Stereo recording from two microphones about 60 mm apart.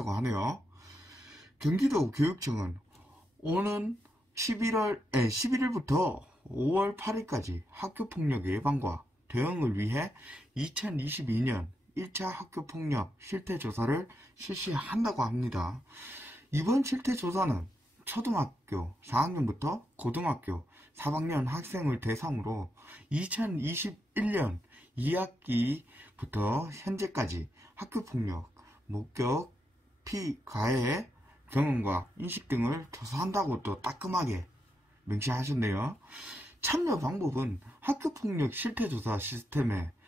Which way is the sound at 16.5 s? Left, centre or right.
Right.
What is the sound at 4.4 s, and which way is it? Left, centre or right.
Speech, right.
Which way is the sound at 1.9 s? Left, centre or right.
Right.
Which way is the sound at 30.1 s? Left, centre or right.
Right.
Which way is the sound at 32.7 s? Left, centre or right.
Right.